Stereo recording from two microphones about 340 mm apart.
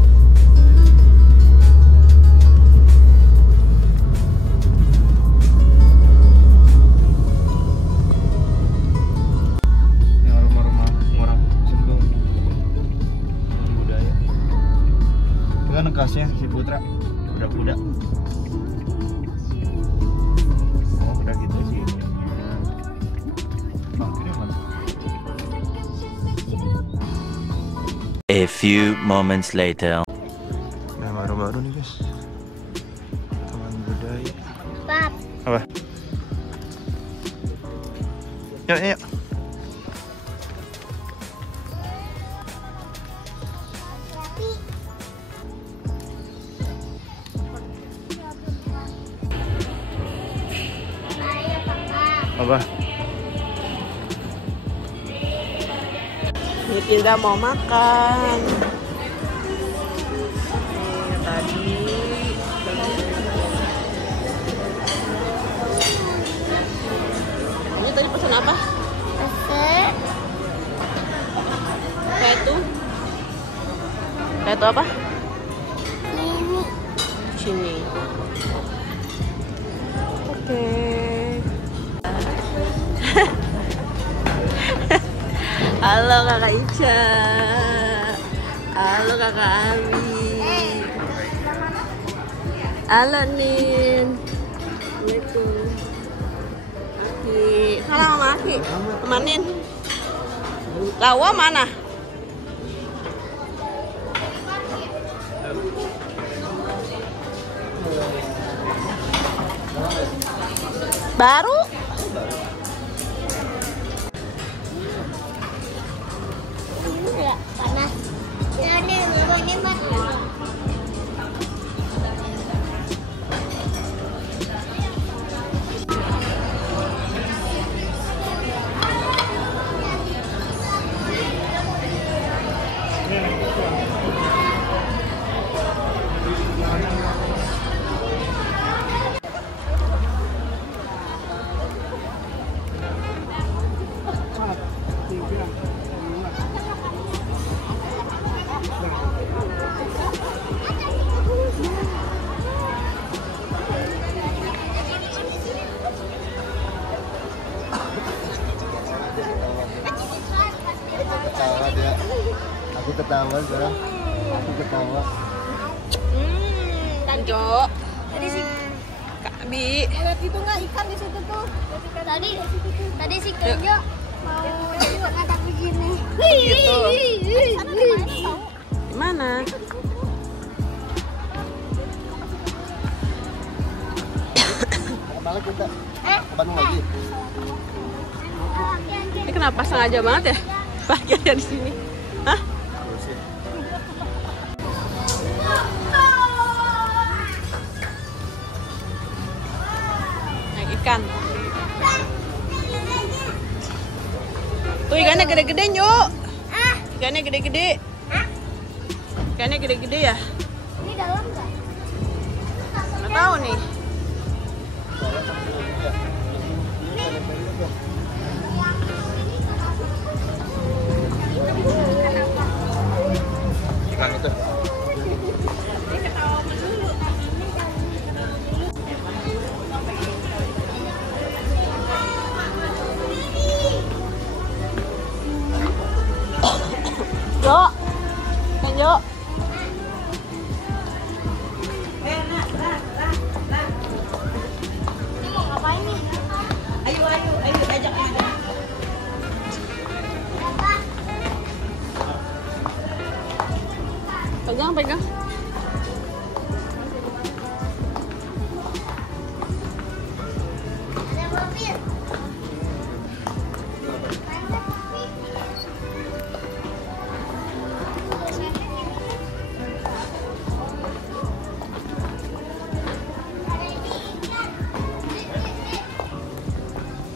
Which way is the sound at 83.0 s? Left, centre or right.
Centre.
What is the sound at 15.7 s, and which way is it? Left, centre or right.
Music, left.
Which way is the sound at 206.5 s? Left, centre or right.
Centre.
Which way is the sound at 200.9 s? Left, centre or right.
Centre.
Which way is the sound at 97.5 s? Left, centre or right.
Centre.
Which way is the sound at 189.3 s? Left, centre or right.
Centre.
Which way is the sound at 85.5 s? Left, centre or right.
Centre.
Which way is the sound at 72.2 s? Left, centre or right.
Centre.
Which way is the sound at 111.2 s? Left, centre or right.
Centre.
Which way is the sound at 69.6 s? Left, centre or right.
Centre.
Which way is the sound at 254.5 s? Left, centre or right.
Centre.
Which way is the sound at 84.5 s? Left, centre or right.
Centre.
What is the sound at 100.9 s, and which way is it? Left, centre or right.
Speech, centre.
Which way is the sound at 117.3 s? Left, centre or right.
Centre.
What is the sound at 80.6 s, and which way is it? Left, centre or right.
Music, centre.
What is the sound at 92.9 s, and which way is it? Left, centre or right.
A woman's voice, centre.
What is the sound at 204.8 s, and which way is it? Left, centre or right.
Speech, centre.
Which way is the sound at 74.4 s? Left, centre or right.
Centre.